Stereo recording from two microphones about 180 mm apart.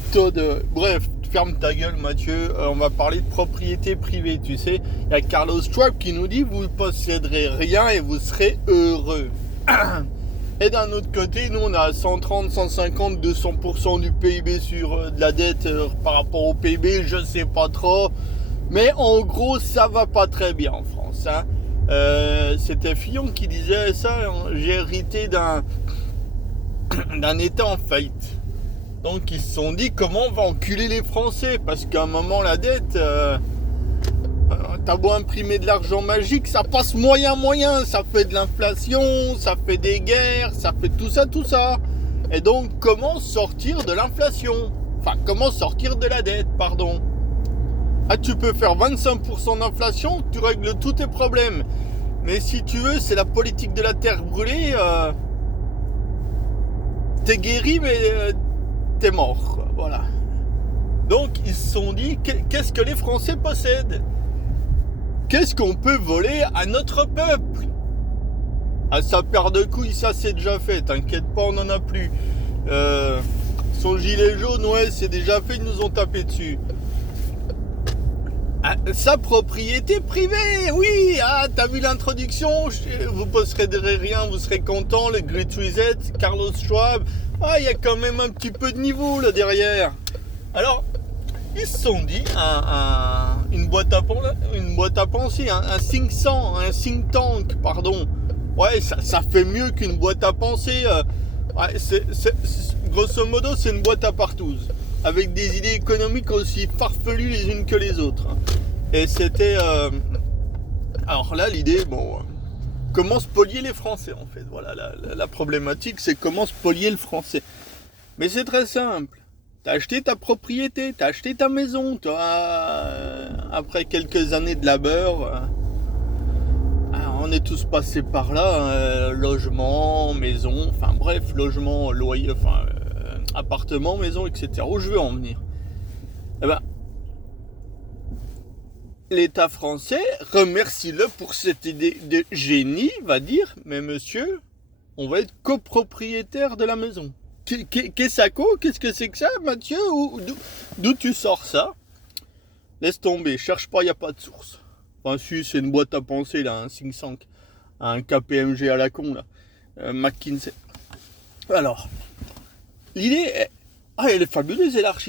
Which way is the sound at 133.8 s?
55° left (ahead or behind).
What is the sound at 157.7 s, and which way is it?
Speech, 55° left (ahead or behind).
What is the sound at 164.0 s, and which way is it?
Speech, 50° left (ahead or behind).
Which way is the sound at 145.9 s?
55° left (ahead or behind).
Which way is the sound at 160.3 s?
45° left (ahead or behind).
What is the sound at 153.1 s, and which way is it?
Speech, 55° left (ahead or behind).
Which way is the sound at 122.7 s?
30° left (ahead or behind).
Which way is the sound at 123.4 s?
55° left (ahead or behind).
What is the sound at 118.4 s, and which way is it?
Speech, 60° left (ahead or behind).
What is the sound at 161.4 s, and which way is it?
Speech, 55° left (ahead or behind).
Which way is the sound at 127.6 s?
30° left (ahead or behind).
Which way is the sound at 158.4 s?
30° left (ahead or behind).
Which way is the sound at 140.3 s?
55° left (ahead or behind).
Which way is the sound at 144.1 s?
30° left (ahead or behind).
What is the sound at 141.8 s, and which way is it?
Speech, 55° left (ahead or behind).